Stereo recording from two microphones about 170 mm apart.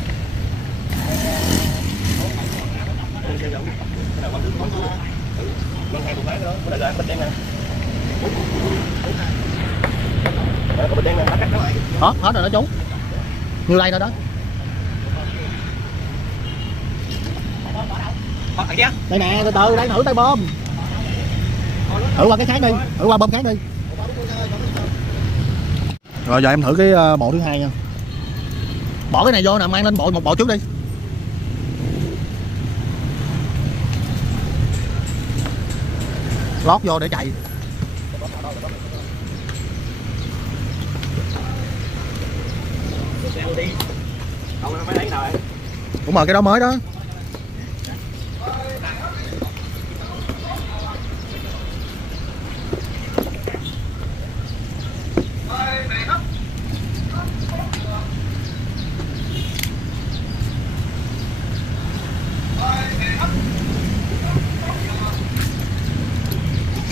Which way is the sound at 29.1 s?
15° left (ahead or behind).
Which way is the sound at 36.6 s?
20° right (ahead or behind).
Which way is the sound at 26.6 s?
30° right (ahead or behind).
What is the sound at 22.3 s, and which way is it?
A man's voice, 45° right (ahead or behind).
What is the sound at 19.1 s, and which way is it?
Speech, 40° right (ahead or behind).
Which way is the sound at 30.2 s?
Centre (ahead or behind).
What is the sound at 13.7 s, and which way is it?
Speech, 20° left (ahead or behind).